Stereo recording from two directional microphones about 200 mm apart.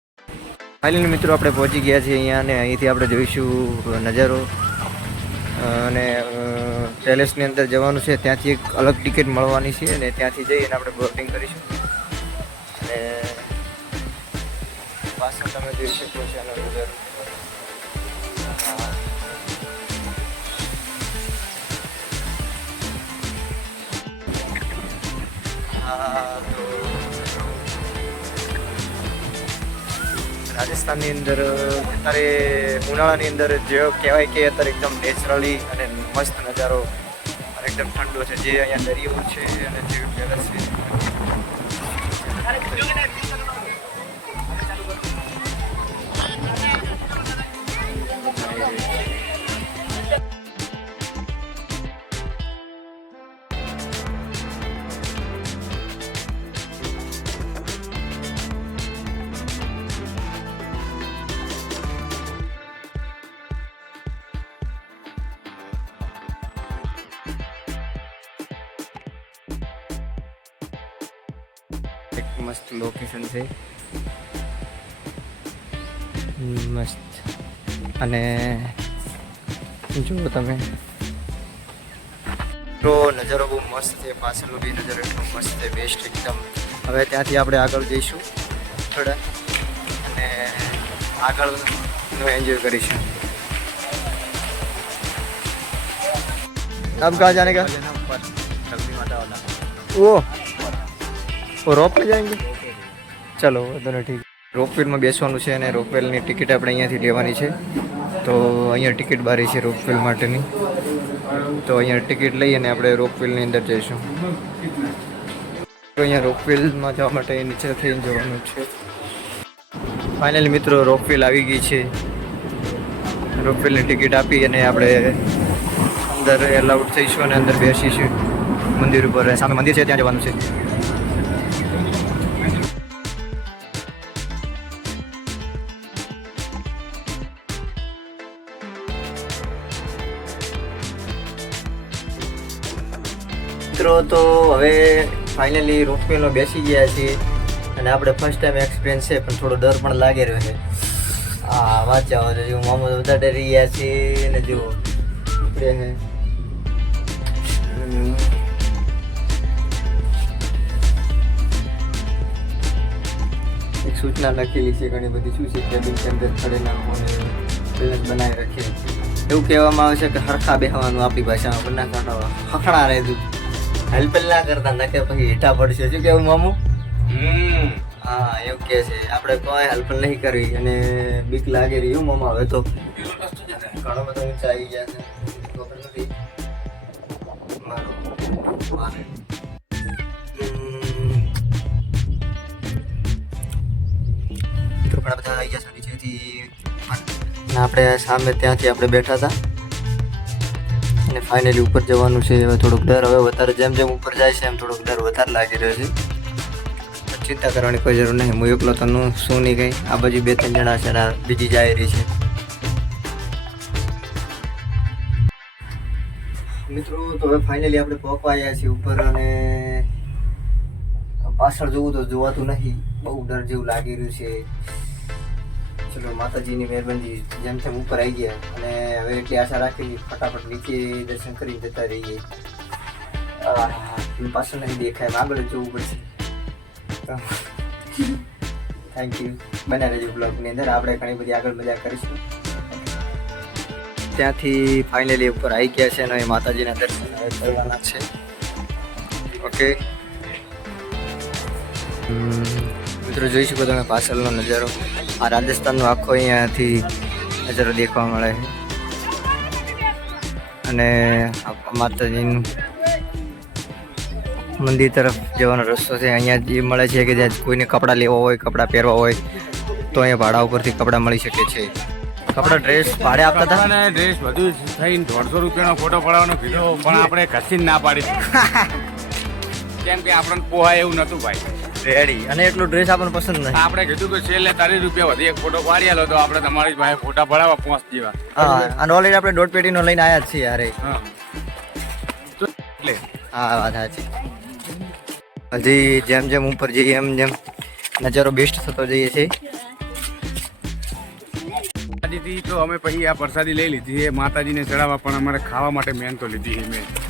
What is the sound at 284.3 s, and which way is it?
Speech, 35° right (ahead or behind).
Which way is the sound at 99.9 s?
5° left (ahead or behind).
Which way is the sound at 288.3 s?
15° left (ahead or behind).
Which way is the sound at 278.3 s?
15° left (ahead or behind).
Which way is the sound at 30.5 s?
Centre (ahead or behind).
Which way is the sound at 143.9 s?
Centre (ahead or behind).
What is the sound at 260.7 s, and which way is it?
Speech, 10° left (ahead or behind).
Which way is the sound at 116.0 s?
10° left (ahead or behind).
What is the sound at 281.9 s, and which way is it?
Speech, 15° left (ahead or behind).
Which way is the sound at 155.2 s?
Centre (ahead or behind).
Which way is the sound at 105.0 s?
5° left (ahead or behind).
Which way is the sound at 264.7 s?
15° left (ahead or behind).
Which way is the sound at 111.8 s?
5° left (ahead or behind).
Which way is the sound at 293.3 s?
15° left (ahead or behind).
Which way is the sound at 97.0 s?
15° left (ahead or behind).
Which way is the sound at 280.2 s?
30° right (ahead or behind).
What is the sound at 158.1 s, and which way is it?
Music, centre (ahead or behind).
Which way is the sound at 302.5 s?
Centre (ahead or behind).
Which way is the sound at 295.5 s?
15° left (ahead or behind).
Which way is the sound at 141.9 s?
Centre (ahead or behind).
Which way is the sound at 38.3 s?
Centre (ahead or behind).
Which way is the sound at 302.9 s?
15° left (ahead or behind).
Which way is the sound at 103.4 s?
10° left (ahead or behind).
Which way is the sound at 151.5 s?
Centre (ahead or behind).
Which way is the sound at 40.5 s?
Centre (ahead or behind).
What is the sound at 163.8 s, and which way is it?
Music, centre (ahead or behind).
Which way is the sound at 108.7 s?
5° left (ahead or behind).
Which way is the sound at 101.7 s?
Centre (ahead or behind).